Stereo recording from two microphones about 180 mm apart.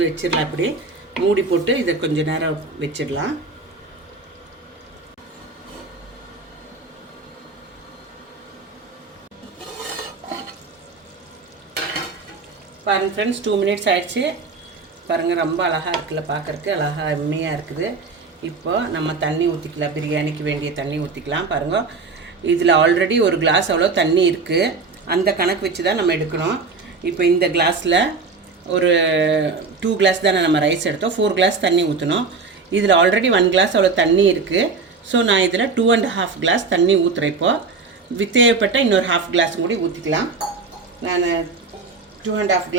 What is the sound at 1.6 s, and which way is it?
Speech, 90° right.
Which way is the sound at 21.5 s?
75° right (ahead or behind).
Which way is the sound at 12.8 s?
90° right.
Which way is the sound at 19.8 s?
90° right.